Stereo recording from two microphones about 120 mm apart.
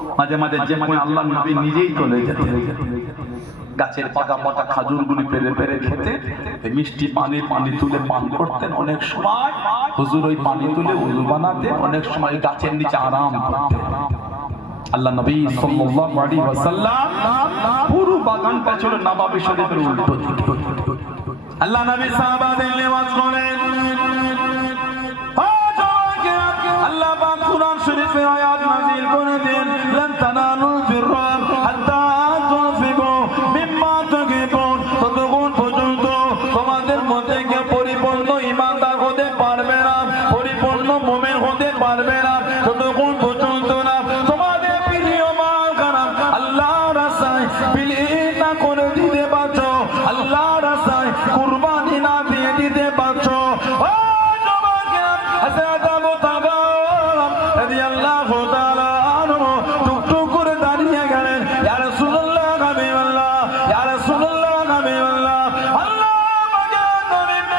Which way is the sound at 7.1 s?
45° right (ahead or behind).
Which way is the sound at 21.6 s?
45° right (ahead or behind).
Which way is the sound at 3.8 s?
35° right (ahead or behind).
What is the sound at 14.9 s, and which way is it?
A man's voice, 50° right (ahead or behind).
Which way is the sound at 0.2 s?
35° right (ahead or behind).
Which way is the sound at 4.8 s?
20° right (ahead or behind).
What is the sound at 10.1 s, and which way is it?
A man's voice, 50° right (ahead or behind).